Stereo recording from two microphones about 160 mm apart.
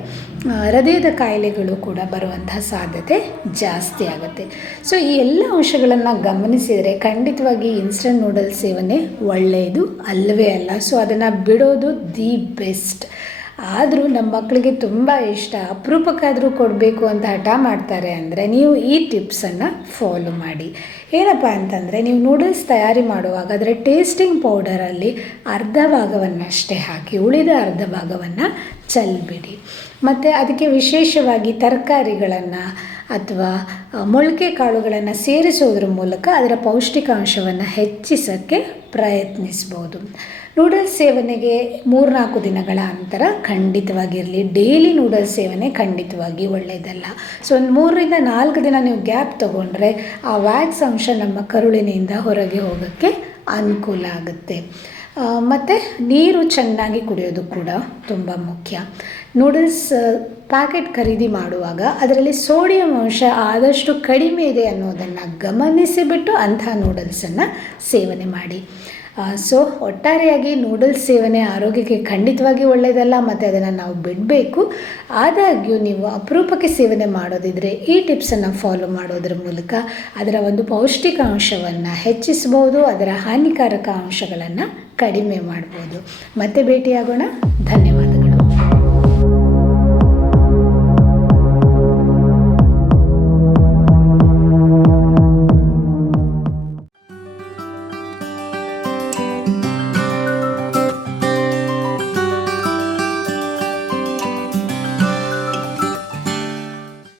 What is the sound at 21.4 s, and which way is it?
A woman's voice, 15° right (ahead or behind).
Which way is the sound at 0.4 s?
15° right (ahead or behind).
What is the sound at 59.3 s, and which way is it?
A woman's voice, 15° right (ahead or behind).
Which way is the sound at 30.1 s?
15° right (ahead or behind).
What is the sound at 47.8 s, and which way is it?
A woman's voice, 15° right (ahead or behind).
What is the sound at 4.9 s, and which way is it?
A woman's voice, 15° right (ahead or behind).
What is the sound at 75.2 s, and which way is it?
A woman's voice, 15° right (ahead or behind).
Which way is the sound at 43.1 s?
15° right (ahead or behind).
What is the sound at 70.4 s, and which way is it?
A woman's voice, 15° right (ahead or behind).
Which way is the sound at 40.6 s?
15° right (ahead or behind).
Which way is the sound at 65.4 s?
15° right (ahead or behind).